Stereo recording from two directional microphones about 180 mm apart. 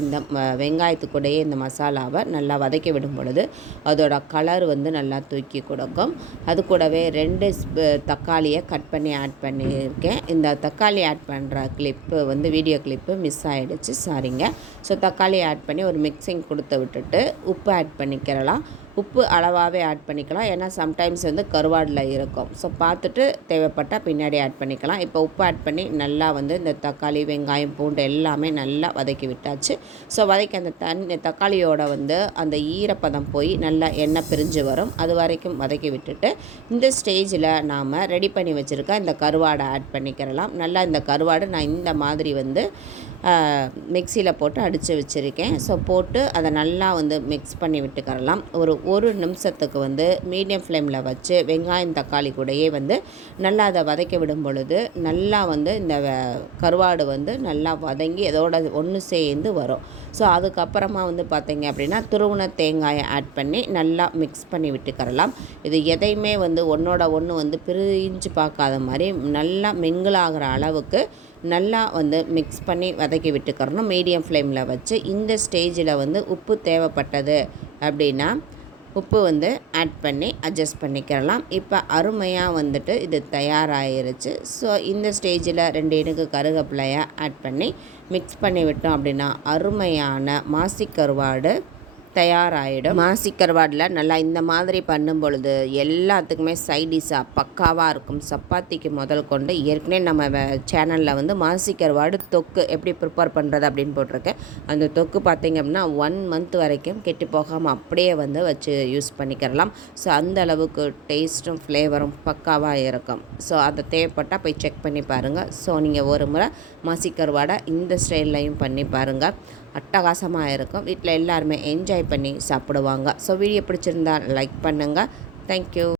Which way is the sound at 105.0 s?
55° right (ahead or behind).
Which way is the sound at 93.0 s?
55° right (ahead or behind).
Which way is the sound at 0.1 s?
40° right (ahead or behind).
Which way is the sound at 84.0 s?
45° right (ahead or behind).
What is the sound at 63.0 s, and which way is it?
A woman's voice, 45° right (ahead or behind).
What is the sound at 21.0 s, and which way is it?
Speech, 40° right (ahead or behind).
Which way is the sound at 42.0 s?
40° right (ahead or behind).